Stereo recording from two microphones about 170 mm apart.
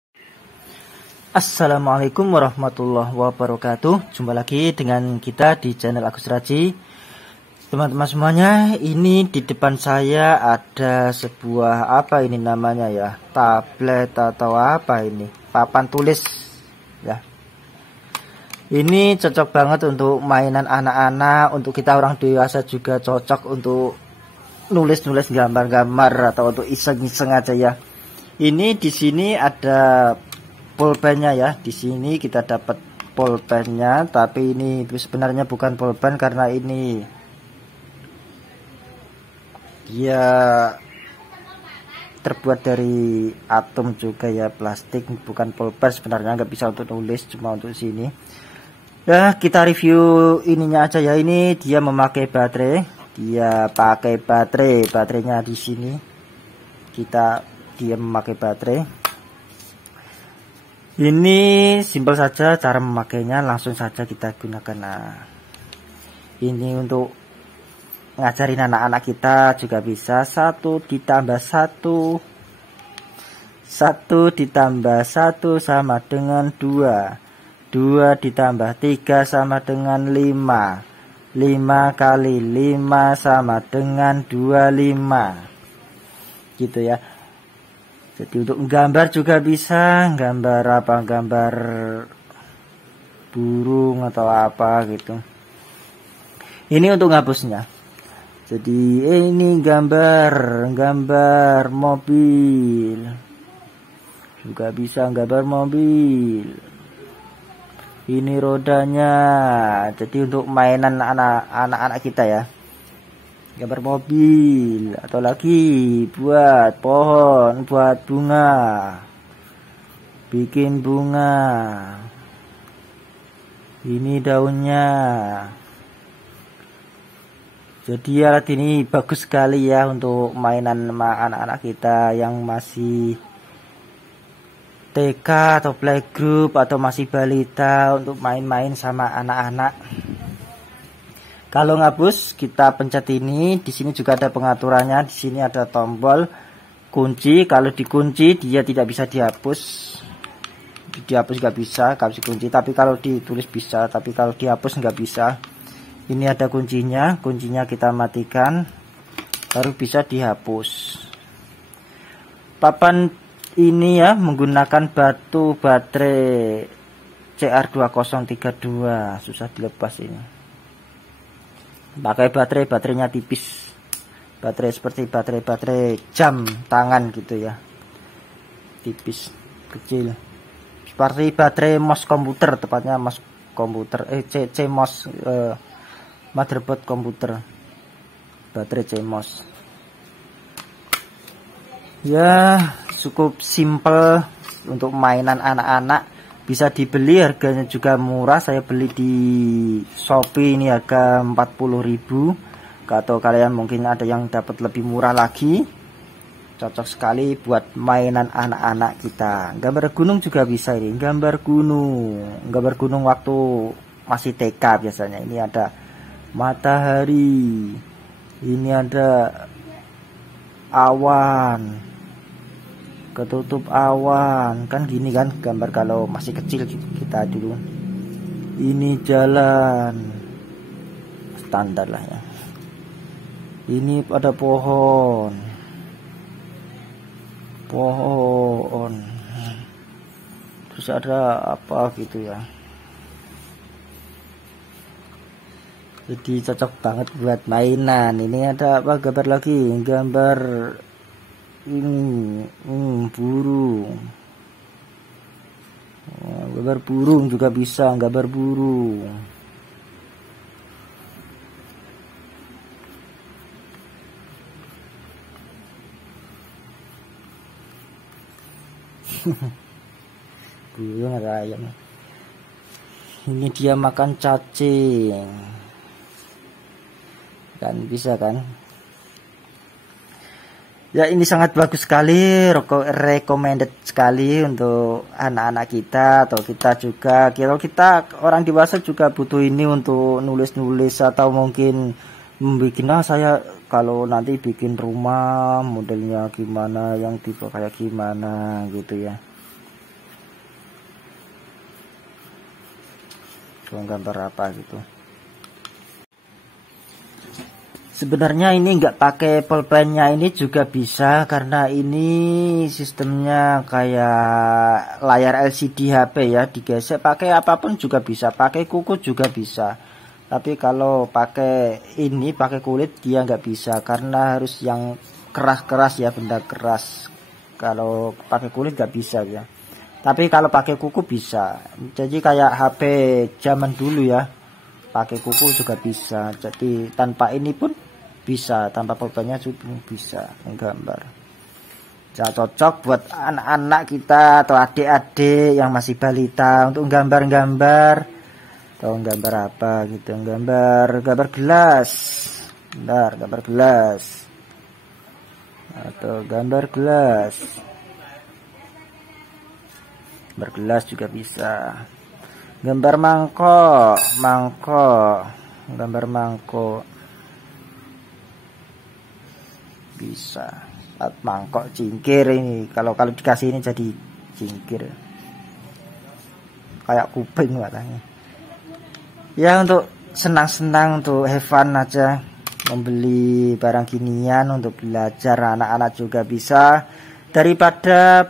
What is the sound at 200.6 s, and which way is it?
Speech, 5° right (ahead or behind).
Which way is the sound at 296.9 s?
20° right (ahead or behind).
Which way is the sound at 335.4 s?
15° right (ahead or behind).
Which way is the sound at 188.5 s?
15° right (ahead or behind).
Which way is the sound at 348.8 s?
10° right (ahead or behind).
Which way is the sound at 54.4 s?
20° left (ahead or behind).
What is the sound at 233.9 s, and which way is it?
Speech, 30° right (ahead or behind).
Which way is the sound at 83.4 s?
Centre (ahead or behind).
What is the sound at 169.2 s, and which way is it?
Speech, 15° left (ahead or behind).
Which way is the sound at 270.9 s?
10° left (ahead or behind).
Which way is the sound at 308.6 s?
15° left (ahead or behind).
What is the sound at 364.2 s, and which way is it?
Speech, 20° right (ahead or behind).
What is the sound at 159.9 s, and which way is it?
Speech, 5° left (ahead or behind).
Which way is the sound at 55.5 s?
40° left (ahead or behind).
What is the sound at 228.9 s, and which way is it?
Speech, 20° right (ahead or behind).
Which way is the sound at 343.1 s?
15° left (ahead or behind).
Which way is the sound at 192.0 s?
15° right (ahead or behind).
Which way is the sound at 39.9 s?
Centre (ahead or behind).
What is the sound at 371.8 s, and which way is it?
Speech, centre (ahead or behind).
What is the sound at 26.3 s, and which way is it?
Speech, 10° left (ahead or behind).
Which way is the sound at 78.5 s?
Centre (ahead or behind).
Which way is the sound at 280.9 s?
Centre (ahead or behind).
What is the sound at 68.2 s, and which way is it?
Speech, 10° right (ahead or behind).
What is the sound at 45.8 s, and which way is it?
Speech, centre (ahead or behind).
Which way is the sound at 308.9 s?
5° left (ahead or behind).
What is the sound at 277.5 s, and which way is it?
Speech, 25° right (ahead or behind).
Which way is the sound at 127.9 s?
Centre (ahead or behind).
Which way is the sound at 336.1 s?
Centre (ahead or behind).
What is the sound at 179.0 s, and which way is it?
Speech, centre (ahead or behind).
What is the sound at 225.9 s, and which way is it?
Speech, centre (ahead or behind).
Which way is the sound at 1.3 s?
Centre (ahead or behind).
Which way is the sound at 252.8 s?
20° right (ahead or behind).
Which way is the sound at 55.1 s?
15° left (ahead or behind).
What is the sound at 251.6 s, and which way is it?
Speech, 20° right (ahead or behind).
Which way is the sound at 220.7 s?
15° right (ahead or behind).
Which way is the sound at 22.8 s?
Centre (ahead or behind).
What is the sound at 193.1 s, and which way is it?
Speech, centre (ahead or behind).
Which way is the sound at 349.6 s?
15° right (ahead or behind).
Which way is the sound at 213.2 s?
15° right (ahead or behind).